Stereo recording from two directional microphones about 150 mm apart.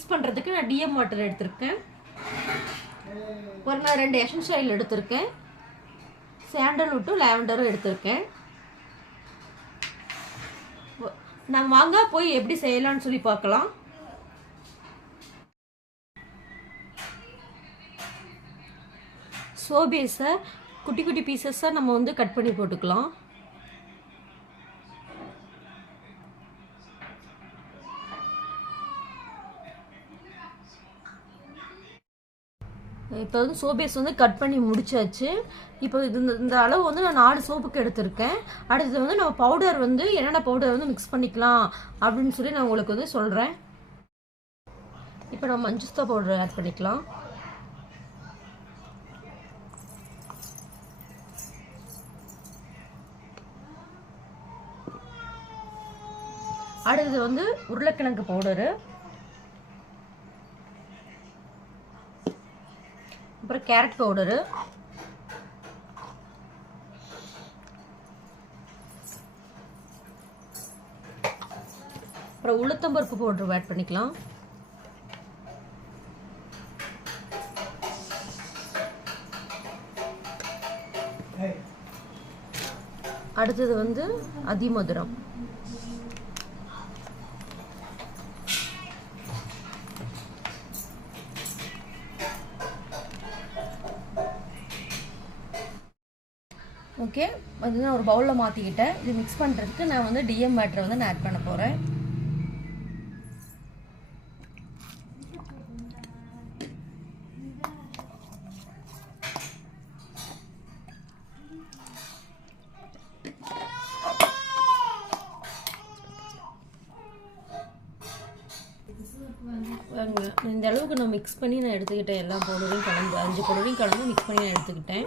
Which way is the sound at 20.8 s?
40° right (ahead or behind).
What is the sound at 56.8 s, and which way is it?
Speech, 25° right (ahead or behind).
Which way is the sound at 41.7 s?
20° right (ahead or behind).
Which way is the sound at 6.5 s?
30° right (ahead or behind).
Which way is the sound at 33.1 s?
30° right (ahead or behind).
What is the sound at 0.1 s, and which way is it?
A woman's voice, 40° right (ahead or behind).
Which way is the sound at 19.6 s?
40° right (ahead or behind).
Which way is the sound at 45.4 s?
30° right (ahead or behind).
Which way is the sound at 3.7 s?
45° right (ahead or behind).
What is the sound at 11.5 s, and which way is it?
A woman's voice, 45° right (ahead or behind).